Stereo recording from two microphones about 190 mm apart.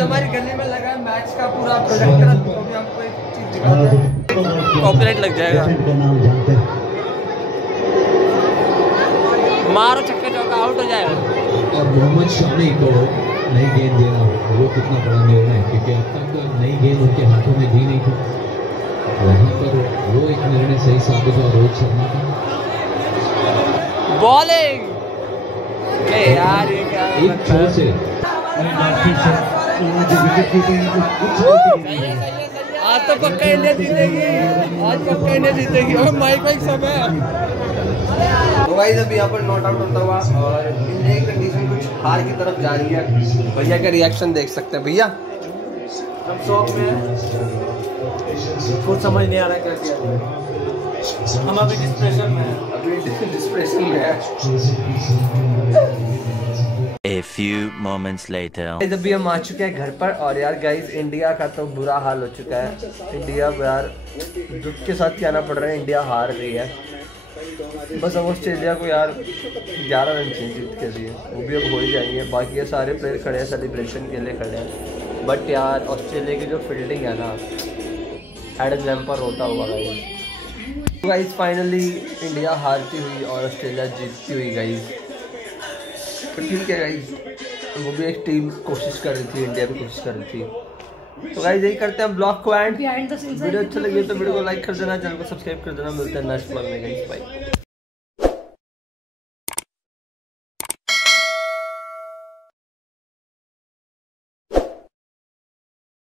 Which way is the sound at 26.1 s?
5° right (ahead or behind).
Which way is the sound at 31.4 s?
15° right (ahead or behind).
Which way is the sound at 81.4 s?
5° left (ahead or behind).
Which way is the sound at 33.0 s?
45° right (ahead or behind).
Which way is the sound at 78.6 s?
5° left (ahead or behind).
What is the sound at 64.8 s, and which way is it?
Speech, 5° left (ahead or behind).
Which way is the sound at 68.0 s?
10° left (ahead or behind).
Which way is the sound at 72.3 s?
10° left (ahead or behind).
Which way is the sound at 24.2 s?
Centre (ahead or behind).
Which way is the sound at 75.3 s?
Centre (ahead or behind).